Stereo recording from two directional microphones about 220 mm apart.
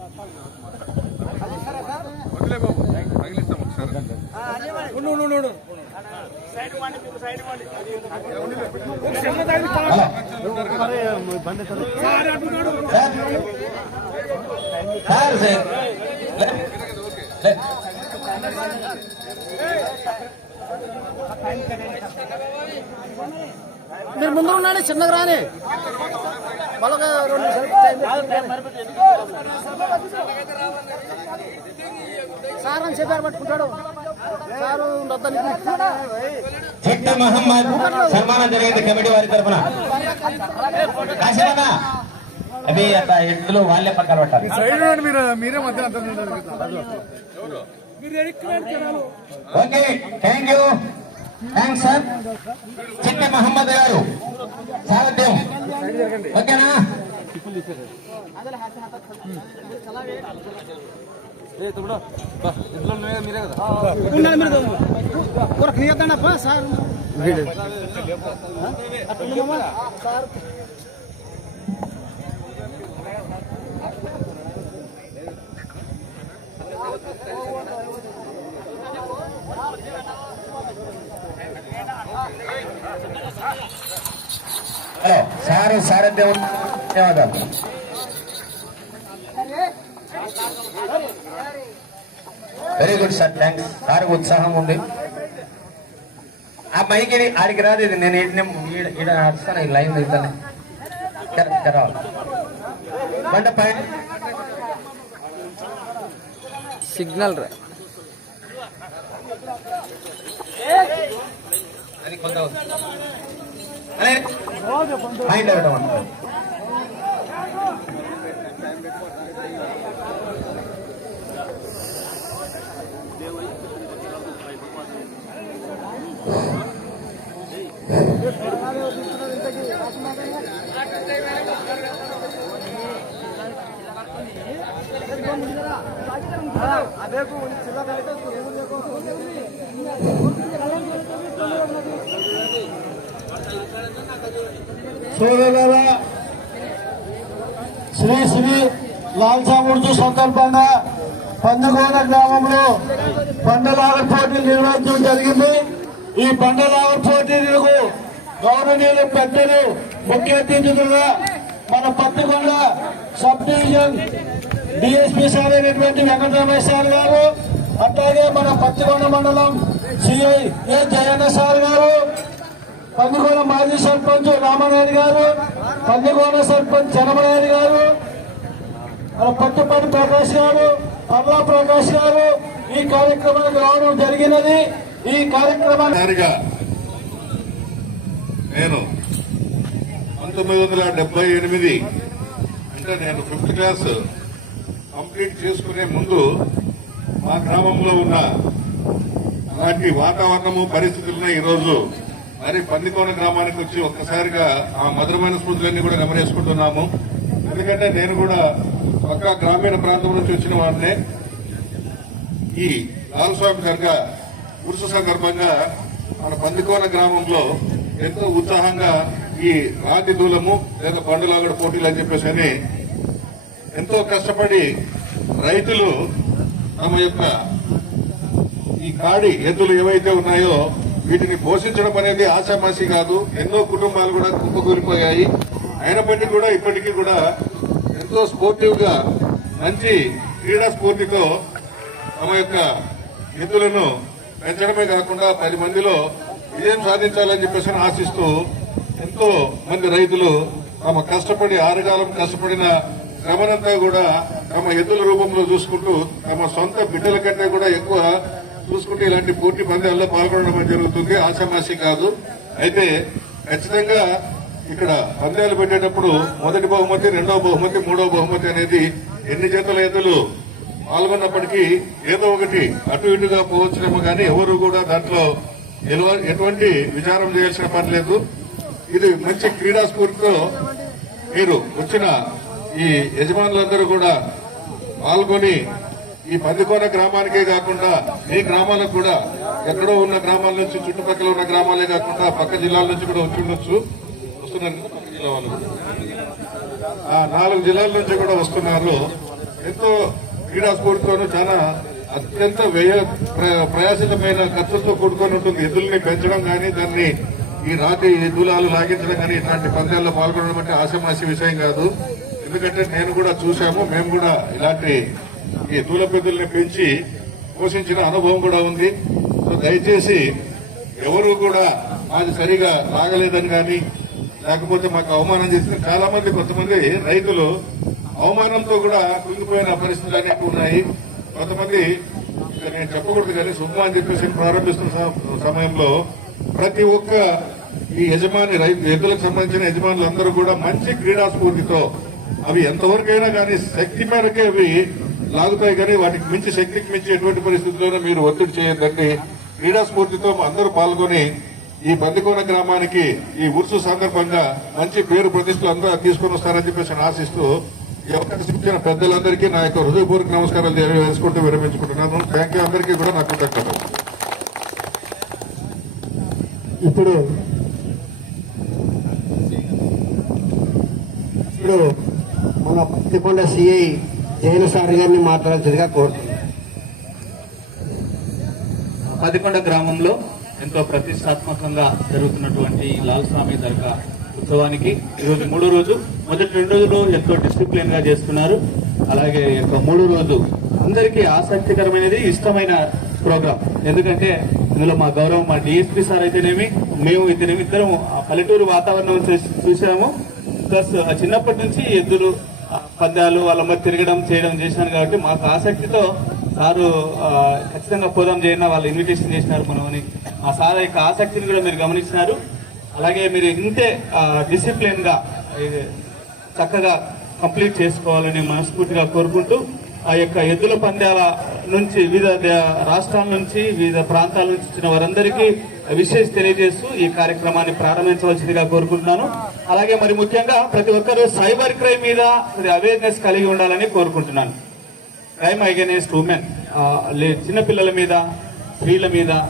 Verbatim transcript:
మీరు ముందు ఉండండి, చిన్నగా రాని వాళ్ళకి సార్ అని చెప్పారు పట్టుకుంటాడు సారు చిట్ట మహమ్మద్ సన్మానం జరిగింది కమిటీ వారి తరఫున. అవి అట్లా ఎద్దులు వాళ్ళే పక్కన పట్టాలి. మీరే మధ్య okay, thank you, thanks sir. చిట్ట మహమ్మద్ గారు సారథ్యం ఓకేనా? సారు సారథ్యం ధన్యవాదాలు. Very good sir, thanks. Sir ఉత్సాహం ఉంది. ఆ మైకి ఆడికి రాదు, ఇది నేను ఈడ వస్తాను, ఈ లైన్ ఇస్తాను రావాలి బండ పైన సిగ్నల్ రా అది కొంత మైండ్ అవ్వడం అంటారు. సోదరులారా, శ్రీ శ్రీ లాల్సామూర్తి సంకల్పండ పందుగోన గ్రామంలో బండలాగర్ పోటీ నిర్వహించడం జరిగింది. ఈ బండలాగర్ పోటీలకు గౌరవనీయులు పెద్దలు ముఖ్య అతిథులుగా మన Pattikonda sub division DSP sir అయినటువంటి వెంకటరమేష్ సార్ గారు, అట్లాగే మన పత్తికొండ మండలం సిఐ ఏ జయన్న సార్ గారు, పందుగోన మాజీ సర్పంచ్ రామనాయుడు గారు, పందుగోన సర్పంచ్ చనమనాయుడు గారు, మన పట్టుపడి ప్రకాష్ గారు, పర్లా ప్రకాష్ గారు ఈ కార్యక్రమానికి రావడం జరిగినది. ఈ కార్యక్రమాన్ని నేను పంతొమ్మిది వందల డెబ్బై ఎనిమిది అంటే నేను ఫిఫ్త్ క్లాస్ కంప్లీట్ చేసుకునే ముందు మా గ్రామంలో ఉన్న అలాంటి వాతావరణము పరిస్థితులను ఈరోజు మరి పందికోన గ్రామానికి వచ్చి ఒక్కసారిగా ఆ మధురమైన స్మృతులన్నీ కూడా గమనించుకుంటున్నాము. ఎందుకంటే నేను కూడా పక్క గ్రామీణ ప్రాంతం నుంచి వచ్చిన వాడినే. ఈ లాల్స్వామి దర్గా ఉరుసు సందర్భంగా మన పందికోన గ్రామంలో ఎంతో ఉత్సాహంగా ఈ రాతి దూలము లేదా బండులాగడ పోటీలు అని చెప్పేసి అని ఎంతో కష్టపడి రైతులు తమ యొక్క ఈ కాడి ఎద్దులు ఏవైతే ఉన్నాయో వీటిని పోషించడం అనేది ఆశామాషి కాదు. ఎన్నో కుటుంబాలు కూడా కుప్పకూలిపోయాయి. అయినప్పటికీ కూడా ఇప్పటికీ కూడా ఎంతో స్పోర్టివ్ గా మంచి క్రీడా స్ఫూర్తితో తమ యొక్క ఎద్దులను పెంచడమే కాకుండా పది మందిలో విజయం సాధించాలని చెప్పేసి ఆశిస్తూ ఎంతో మంది రైతులు తమ కష్టపడి ఆరుగాలం కష్టపడిన శ్రమనంతా కూడా తమ ఎద్దుల రూపంలో చూసుకుంటూ తమ సొంత బిడ్డల కంటే కూడా ఎక్కువ చూసుకుంటూ ఇలాంటి పోటీ పందాల్లో పాల్గొనడం జరుగుతుంది. ఆశామాషి కాదు. అయితే ఖచ్చితంగా ఇక్కడ పందాలు పెట్టేటప్పుడు మొదటి బహుమతి, రెండవ బహుమతి, మూడవ బహుమతి అనేది ఎన్ని జతల ఎద్దులు పాల్గొన్నప్పటికీ ఏదో ఒకటి అటు ఇటుగా పోవచ్చునేమో కానీ ఎవరు కూడా దాంట్లో ఎటువంటి విచారం చేయాల్సిన పని లేదు. ఇది మంచి క్రీడా స్ఫూర్తితో మీరు వచ్చిన ఈ యజమానులందరూ కూడా పాల్గొని ఈ పందికోన గ్రామానికే కాకుండా ఈ గ్రామాలకు కూడా ఎక్కడో ఉన్న గ్రామాల నుంచి చుట్టుపక్కల ఉన్న గ్రామాలే కాకుండా పక్క జిల్లాల నుంచి కూడా వచ్చి ఉండొచ్చు. వస్తున్నారు పక్క జిల్లా వాళ్ళు నాలుగు జిల్లాల నుంచి కూడా వస్తున్నారు. ఎంతో క్రీడా స్ఫూర్తితోనూ చాలా అత్యంత వ్యయ ప్రయాసితమైన ఖర్చులతో కూడుకొని ఉంటుంది. ఎద్దుల్ని పెంచడం కానీ దాన్ని ఈ రాతి ఎద్దులాలు లాగించడం కానీ ఇట్లాంటి పందాల్లో పాల్గొనడం అంటే ఆశామాషి విషయం కాదు. ఎందుకంటే నేను కూడా చూశాము. మేము కూడా ఇలాంటి ఈ దూల పెద్దల్ని పెంచి పోషించిన అనుభవం కూడా ఉంది. సో దయచేసి ఎవరు కూడా మాది సరిగా లాగలేదని కానీ లేకపోతే మాకు అవమానం చేసిన చాలా మంది కొంతమంది రైతులు అవమానంతో కూడా కుంగిపోయిన పరిస్థితులు అనేవి ఉన్నాయి. కొంతమంది నేను చెప్పకూడదు కానీ సుమ్మా అని చెప్పేసి ప్రారంభిస్తున్న సమయంలో ప్రతి ఒక్క ఈ యజమాని రైతు ఎద్దులకు సంబంధించిన యజమానులందరూ కూడా మంచి క్రీడా స్ఫూర్తితో అవి ఎంతవరకైనా కానీ శక్తి మేరకే అవి లాగుతాయి కానీ వాటికి మించి శక్తికి మించి ఎటువంటి పరిస్థితుల్లోనూ మీరు ఒత్తిడి చేయొద్దండి. క్రీడా స్ఫూర్తితో అందరూ పాల్గొని ఈ పందికోన గ్రామానికి ఈ ఉర్సు సందర్భంగా మంచి పేరు ప్రతిష్టలు అందరూ తీసుకొని వస్తారని చెప్పేసి ఆశిస్తూ ఈ అవకాశం ఇచ్చిన పెద్దలందరికీ నా యొక్క హృదయపూర్వక నమస్కారాలు తెలియజేసుకుంటూ విరమించుకుంటున్నాను. Thank you. అందరికీ కూడా నాకు కృతజ్ఞతలు. ఇప్పుడు ఇప్పుడు మన పత్తికొండ సిఐ జైలు సార్ గారిని మాట్లాడాల్సిందిగా కోరుతున్నాను. పత్తికొండ గ్రామంలో ఎంతో ప్రతిష్టాత్మకంగా జరుగుతున్నటువంటి లాల్ స్వామి దర్గా ఉత్సవానికి ఈరోజు మూడో రోజు. మొదటి రెండు రోజులు ఎంతో డిసిప్లిన్ గా చేస్తున్నారు. అలాగే యొక్క మూడో రోజు అందరికీ ఆసక్తికరమైనది, ఇష్టమైన ప్రోగ్రాం. ఎందుకంటే ఇందులో మా గౌరవం మా డిఎస్పీ సార్ అయితేనేమి, మేము ఇతనేమి ఇద్దరం పల్లెటూరు వాతావరణం చూసాము. ప్లస్ చిన్నప్పటి నుంచి ఎద్దులు పందాలు వాళ్ళ మధ్య తిరగడం చేయడం చేశాను కాబట్టి మాకు ఆసక్తితో సారు ఖచ్చితంగా పోదాం చేయన వాళ్ళు ఇన్విటేషన్ చేసినారు మనమని. ఆ సార్ యొక్క ఆసక్తిని కూడా మీరు గమనించినారు. అలాగే మీరు ఇంతే డిసిప్లిన్ గా చక్కగా కంప్లీట్ చేసుకోవాలని మనస్ఫూర్తిగా కోరుకుంటూ ఆ యొక్క ఎద్దుల పందాల నుంచి వివిధ రాష్ట్రాల నుంచి వివిధ ప్రాంతాల నుంచి వచ్చిన వారందరికీ విశేష తెలియజేస్తూ ఈ కార్యక్రమాన్ని ప్రారంభించవలసిందిగా కోరుకుంటున్నాను. అలాగే మరి ముఖ్యంగా ప్రతి ఒక్కరూ సైబర్ క్రైమ్ మీద అవేర్నెస్ కలిగి ఉండాలని కోరుకుంటున్నాను. క్రైమ్ అగైనెస్ట్ ఉమెన్, చిన్నపిల్లల మీద, స్త్రీల మీద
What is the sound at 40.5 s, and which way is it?
A man's voice, 10° right (ahead or behind).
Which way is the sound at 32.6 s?
15° right (ahead or behind).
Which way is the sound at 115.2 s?
45° right (ahead or behind).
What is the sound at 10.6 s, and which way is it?
Speech, 5° right (ahead or behind).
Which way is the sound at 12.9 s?
30° right (ahead or behind).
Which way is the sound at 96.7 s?
45° right (ahead or behind).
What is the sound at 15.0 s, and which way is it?
A man's voice, 30° right (ahead or behind).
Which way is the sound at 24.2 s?
20° right (ahead or behind).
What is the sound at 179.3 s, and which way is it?
A man's voice, 25° right (ahead or behind).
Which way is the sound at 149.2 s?
30° right (ahead or behind).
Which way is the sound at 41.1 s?
30° right (ahead or behind).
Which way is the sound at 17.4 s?
25° right (ahead or behind).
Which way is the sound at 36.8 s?
30° right (ahead or behind).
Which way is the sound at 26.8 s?
20° right (ahead or behind).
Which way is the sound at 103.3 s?
45° right (ahead or behind).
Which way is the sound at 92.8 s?
45° right (ahead or behind).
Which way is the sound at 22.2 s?
35° left (ahead or behind).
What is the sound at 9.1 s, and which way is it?
Speech, 45° right (ahead or behind).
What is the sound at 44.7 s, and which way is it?
A man's voice, 15° right (ahead or behind).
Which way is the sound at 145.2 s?
40° right (ahead or behind).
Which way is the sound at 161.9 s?
25° right (ahead or behind).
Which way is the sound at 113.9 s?
50° right (ahead or behind).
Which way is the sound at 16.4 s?
30° right (ahead or behind).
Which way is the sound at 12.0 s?
50° right (ahead or behind).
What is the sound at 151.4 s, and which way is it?
A man's voice, 15° right (ahead or behind).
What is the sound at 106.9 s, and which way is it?
Speech, centre (ahead or behind).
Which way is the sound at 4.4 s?
10° right (ahead or behind).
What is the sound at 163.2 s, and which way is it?
A man's voice, 25° right (ahead or behind).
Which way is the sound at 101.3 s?
45° right (ahead or behind).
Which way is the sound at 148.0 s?
25° right (ahead or behind).